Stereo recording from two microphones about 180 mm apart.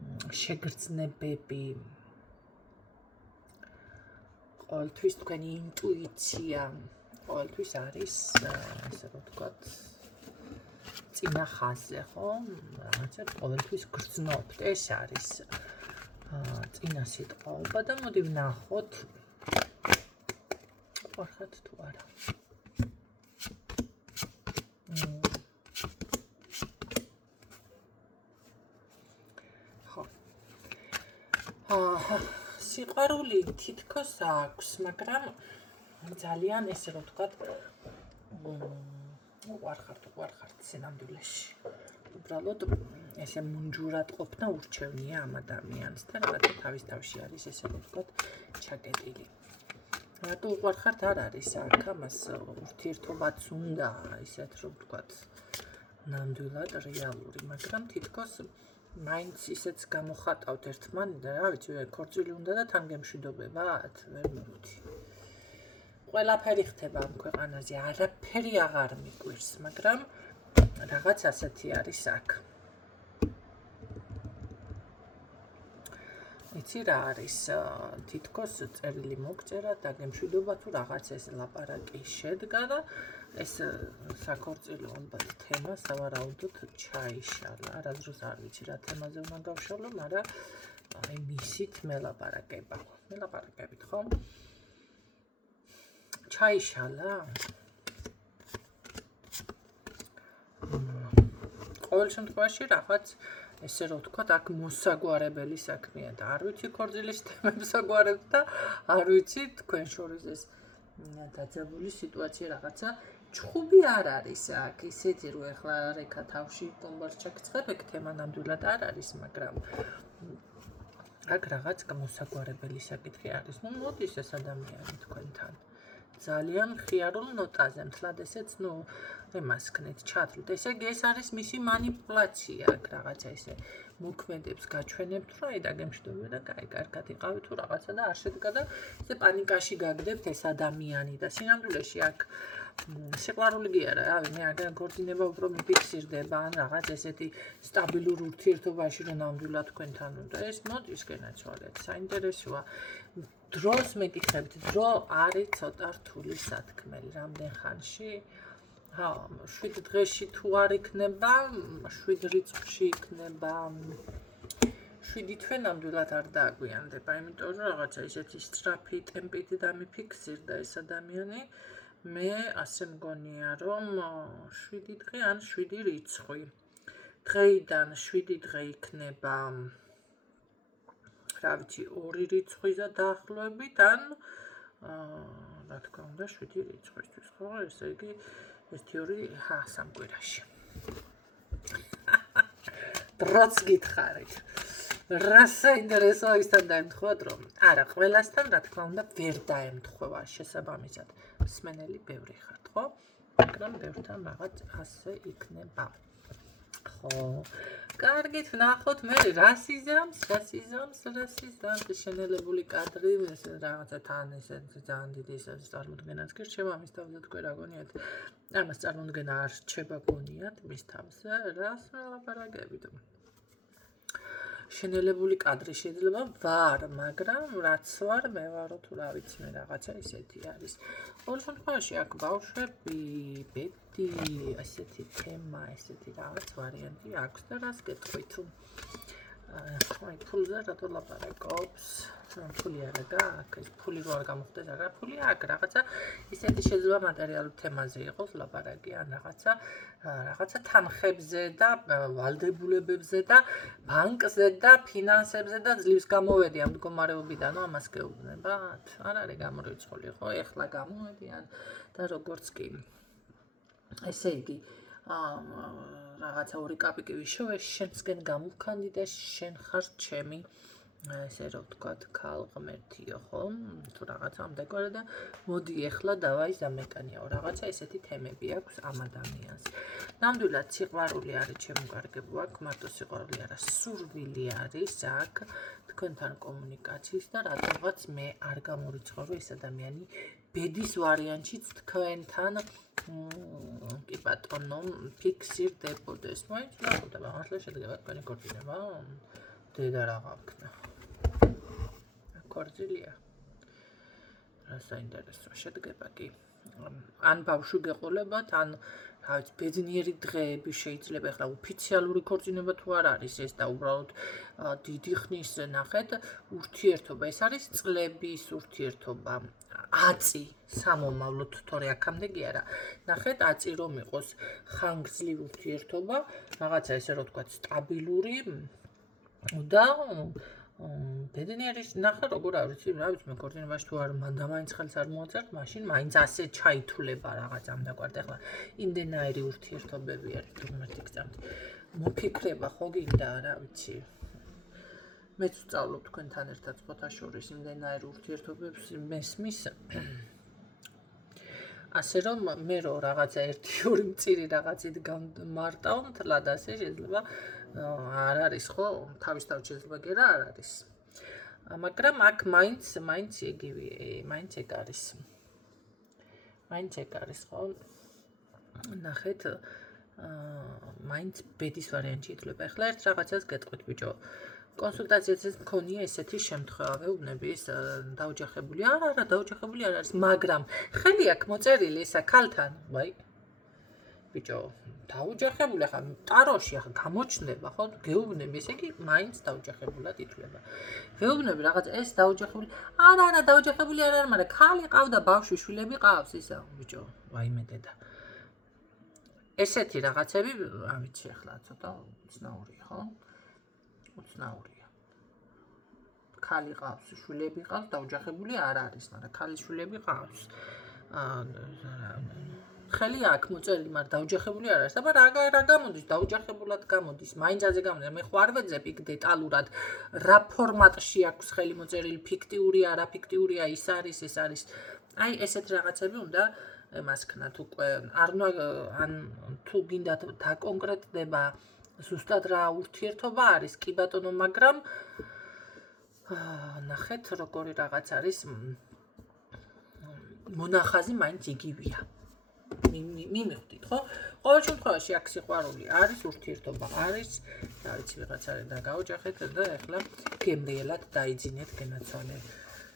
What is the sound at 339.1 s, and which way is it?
Speech, 20° right (ahead or behind).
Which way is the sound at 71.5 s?
25° right (ahead or behind).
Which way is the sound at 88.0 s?
20° right (ahead or behind).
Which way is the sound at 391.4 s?
20° right (ahead or behind).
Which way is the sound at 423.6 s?
25° right (ahead or behind).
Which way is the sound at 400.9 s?
20° right (ahead or behind).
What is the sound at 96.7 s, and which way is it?
Speech, 20° right (ahead or behind).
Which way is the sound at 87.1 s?
Centre (ahead or behind).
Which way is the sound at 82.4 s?
25° right (ahead or behind).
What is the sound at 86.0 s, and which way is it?
Speech, 20° right (ahead or behind).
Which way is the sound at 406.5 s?
20° right (ahead or behind).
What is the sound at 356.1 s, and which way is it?
Speech, 20° right (ahead or behind).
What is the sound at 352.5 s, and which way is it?
Speech, 20° right (ahead or behind).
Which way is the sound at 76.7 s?
25° right (ahead or behind).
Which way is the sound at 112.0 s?
15° right (ahead or behind).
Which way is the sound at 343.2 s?
25° right (ahead or behind).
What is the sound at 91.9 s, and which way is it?
Speech, 25° right (ahead or behind).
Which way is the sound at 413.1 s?
20° right (ahead or behind).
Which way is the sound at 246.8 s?
25° right (ahead or behind).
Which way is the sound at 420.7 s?
25° right (ahead or behind).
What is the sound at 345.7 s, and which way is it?
Speech, 25° right (ahead or behind).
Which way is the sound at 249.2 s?
25° right (ahead or behind).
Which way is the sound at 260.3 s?
20° right (ahead or behind).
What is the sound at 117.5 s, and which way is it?
Speech, 25° right (ahead or behind).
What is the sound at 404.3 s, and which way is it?
A woman's voice, 20° right (ahead or behind).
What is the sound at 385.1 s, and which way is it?
A woman's voice, 25° right (ahead or behind).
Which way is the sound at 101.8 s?
25° right (ahead or behind).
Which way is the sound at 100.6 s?
40° left (ahead or behind).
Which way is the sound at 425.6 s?
25° right (ahead or behind).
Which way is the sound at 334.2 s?
25° right (ahead or behind).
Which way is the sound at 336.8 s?
25° right (ahead or behind).